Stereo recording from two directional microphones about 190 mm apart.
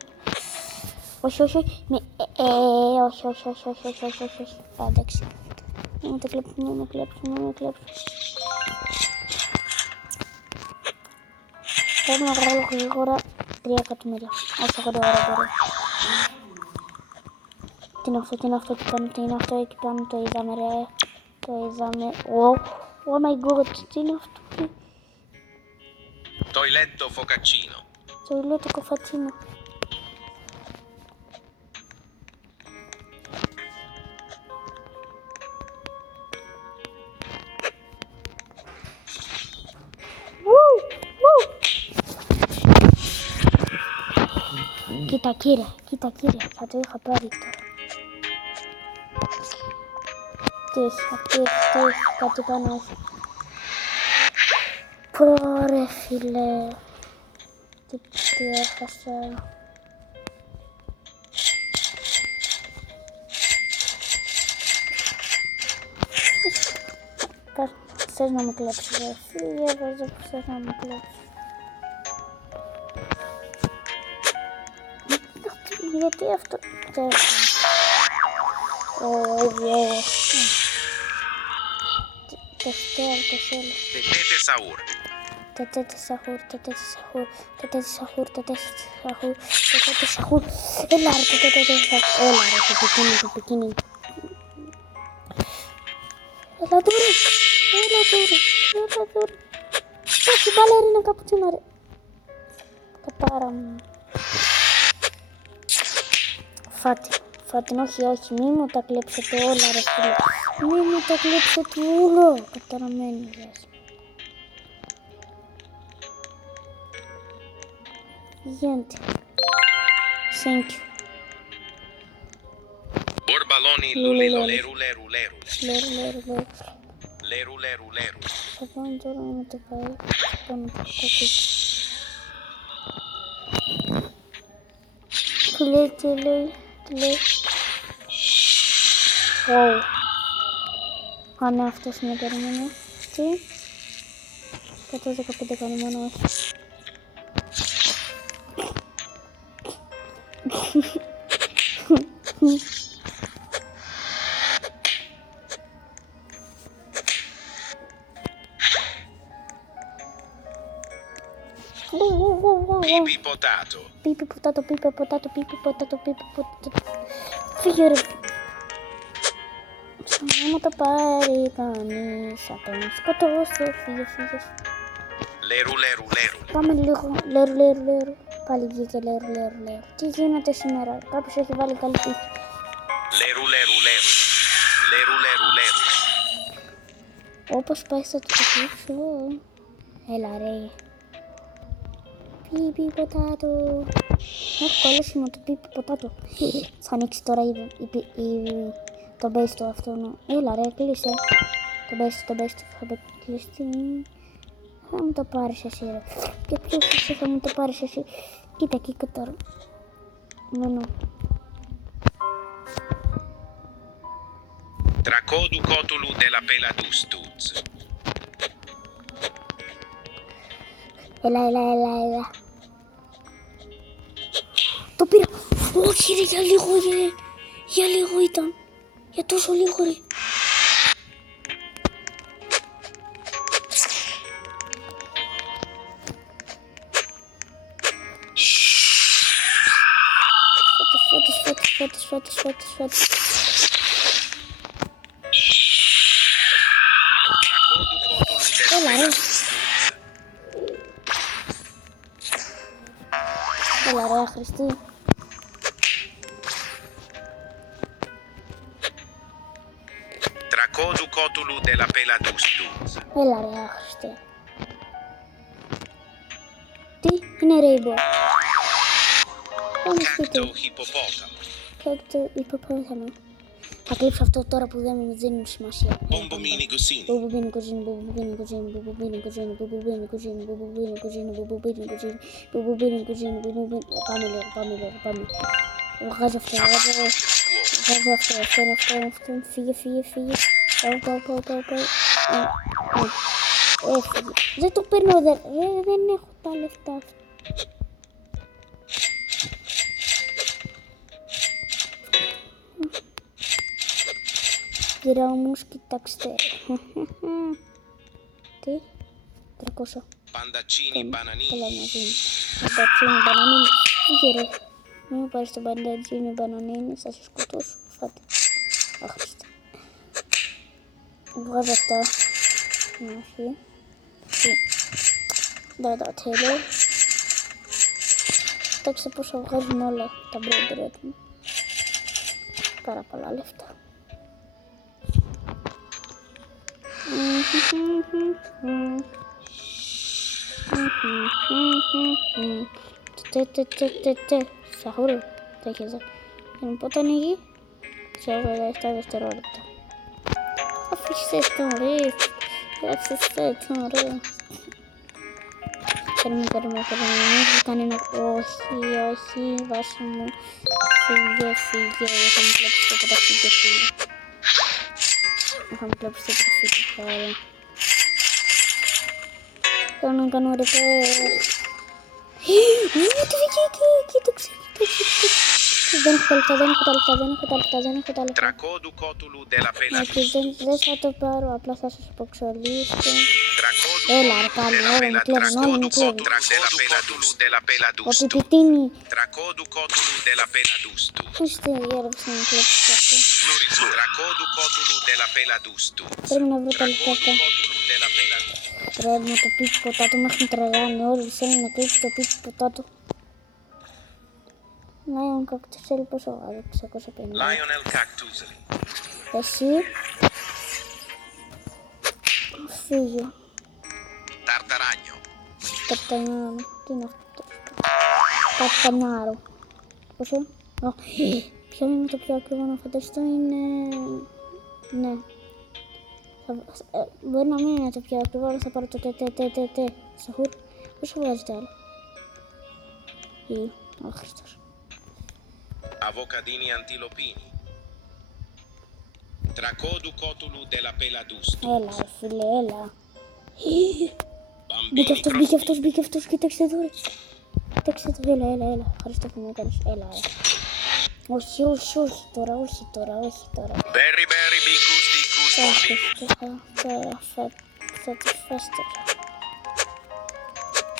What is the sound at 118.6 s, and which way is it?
A child's voice, 10° right (ahead or behind).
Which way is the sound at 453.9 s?
45° left (ahead or behind).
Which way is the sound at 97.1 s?
45° left (ahead or behind).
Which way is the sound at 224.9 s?
10° right (ahead or behind).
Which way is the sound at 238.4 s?
45° left (ahead or behind).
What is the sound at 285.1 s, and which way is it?
Speech, 40° left (ahead or behind).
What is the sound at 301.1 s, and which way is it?
Music, 40° left (ahead or behind).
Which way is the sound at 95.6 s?
50° left (ahead or behind).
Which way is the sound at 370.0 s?
10° right (ahead or behind).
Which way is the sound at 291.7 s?
50° left (ahead or behind).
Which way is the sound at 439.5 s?
40° left (ahead or behind).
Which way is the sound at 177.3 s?
15° left (ahead or behind).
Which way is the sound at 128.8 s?
20° right (ahead or behind).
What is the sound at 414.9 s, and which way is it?
Music, 50° left (ahead or behind).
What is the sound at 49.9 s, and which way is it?
Music, 40° left (ahead or behind).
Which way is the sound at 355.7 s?
45° left (ahead or behind).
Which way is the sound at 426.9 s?
20° right (ahead or behind).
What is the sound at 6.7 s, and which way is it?
Speech, 20° right (ahead or behind).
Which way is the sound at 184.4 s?
50° left (ahead or behind).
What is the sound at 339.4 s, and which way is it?
Music, 40° left (ahead or behind).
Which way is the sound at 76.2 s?
10° left (ahead or behind).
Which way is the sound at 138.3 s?
45° left (ahead or behind).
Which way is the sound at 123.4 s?
40° left (ahead or behind).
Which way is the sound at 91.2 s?
50° left (ahead or behind).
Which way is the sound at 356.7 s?
45° left (ahead or behind).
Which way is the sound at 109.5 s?
45° left (ahead or behind).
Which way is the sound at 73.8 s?
50° left (ahead or behind).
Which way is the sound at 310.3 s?
40° left (ahead or behind).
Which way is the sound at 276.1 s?
40° left (ahead or behind).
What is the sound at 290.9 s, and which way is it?
Speech, 5° right (ahead or behind).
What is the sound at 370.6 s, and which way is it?
Speech, 45° left (ahead or behind).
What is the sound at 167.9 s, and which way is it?
Music, 60° left (ahead or behind).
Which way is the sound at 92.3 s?
45° left (ahead or behind).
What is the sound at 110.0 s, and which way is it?
Boing, 60° left (ahead or behind).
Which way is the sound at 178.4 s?
15° right (ahead or behind).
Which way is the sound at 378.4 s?
40° left (ahead or behind).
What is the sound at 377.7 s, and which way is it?
Speech, 20° left (ahead or behind).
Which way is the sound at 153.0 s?
45° left (ahead or behind).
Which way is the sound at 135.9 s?
15° left (ahead or behind).